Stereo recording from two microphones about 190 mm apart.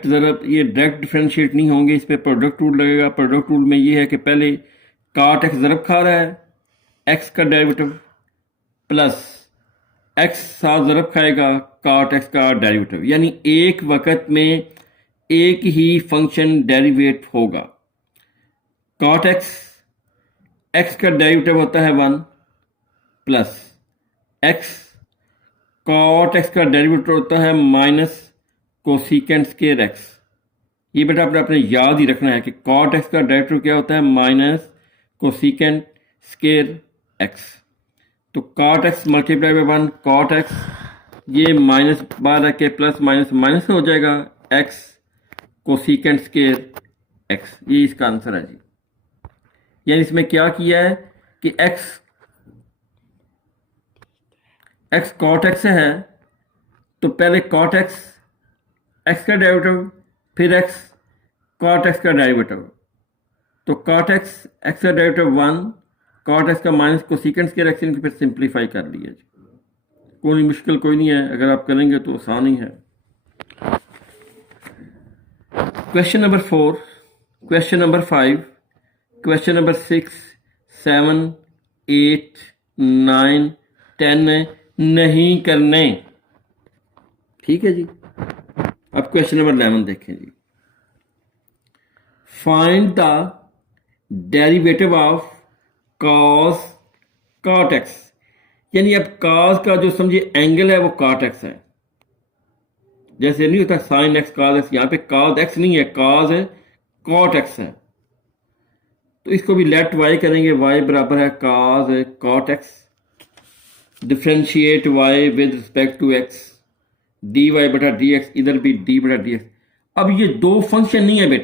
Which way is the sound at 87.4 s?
50° left (ahead or behind).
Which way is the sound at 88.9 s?
45° left (ahead or behind).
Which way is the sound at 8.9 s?
65° left (ahead or behind).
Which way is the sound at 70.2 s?
75° left (ahead or behind).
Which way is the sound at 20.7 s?
60° left (ahead or behind).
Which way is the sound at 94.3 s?
65° left (ahead or behind).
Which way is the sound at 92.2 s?
65° left (ahead or behind).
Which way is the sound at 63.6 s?
65° left (ahead or behind).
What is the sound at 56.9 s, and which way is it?
Speech, 70° left (ahead or behind).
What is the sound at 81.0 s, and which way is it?
Speech, 70° left (ahead or behind).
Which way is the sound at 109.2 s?
60° left (ahead or behind).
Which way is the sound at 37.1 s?
65° left (ahead or behind).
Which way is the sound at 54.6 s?
65° left (ahead or behind).